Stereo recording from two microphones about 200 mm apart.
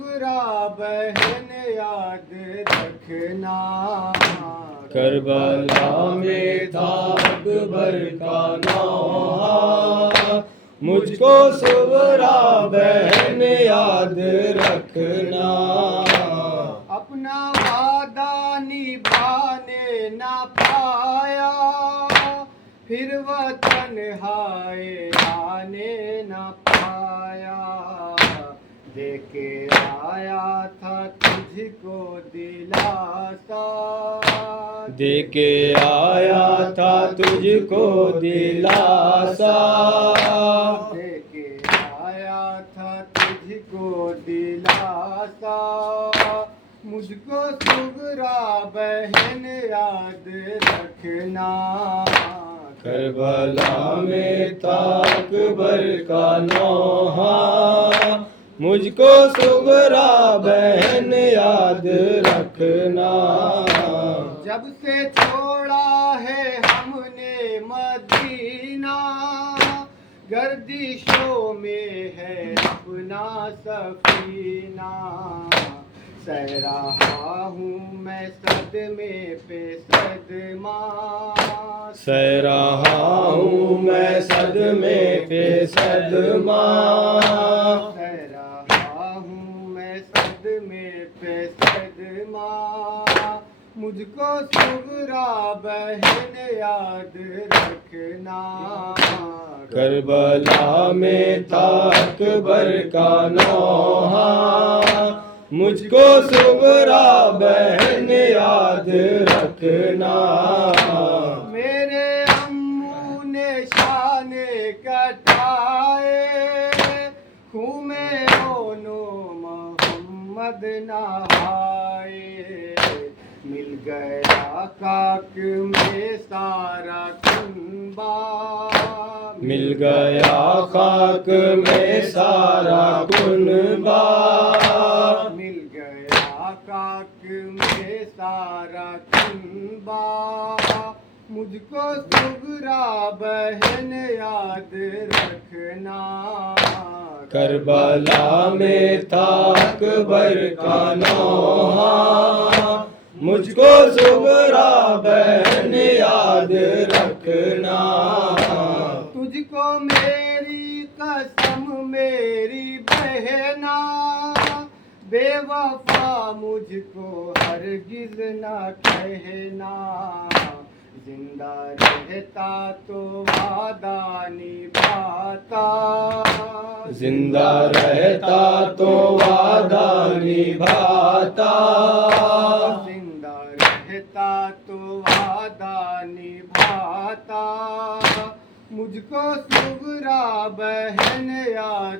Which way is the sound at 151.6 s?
40° right (ahead or behind).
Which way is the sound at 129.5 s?
40° right (ahead or behind).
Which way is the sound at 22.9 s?
10° right (ahead or behind).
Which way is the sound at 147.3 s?
40° right (ahead or behind).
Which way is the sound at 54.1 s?
40° right (ahead or behind).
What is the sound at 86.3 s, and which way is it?
Mantra, 40° right (ahead or behind).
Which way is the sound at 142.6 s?
10° right (ahead or behind).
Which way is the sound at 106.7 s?
40° right (ahead or behind).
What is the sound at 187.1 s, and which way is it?
Mantra, centre (ahead or behind).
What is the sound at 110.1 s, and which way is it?
Mantra, 40° right (ahead or behind).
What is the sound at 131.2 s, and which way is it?
Chant, 45° right (ahead or behind).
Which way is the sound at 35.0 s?
40° right (ahead or behind).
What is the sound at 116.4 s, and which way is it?
Thunk, 10° right (ahead or behind).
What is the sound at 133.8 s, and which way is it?
Mantra, 40° right (ahead or behind).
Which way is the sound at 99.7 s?
40° right (ahead or behind).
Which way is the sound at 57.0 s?
40° right (ahead or behind).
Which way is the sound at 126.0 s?
10° right (ahead or behind).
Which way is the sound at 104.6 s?
40° right (ahead or behind).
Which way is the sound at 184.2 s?
5° right (ahead or behind).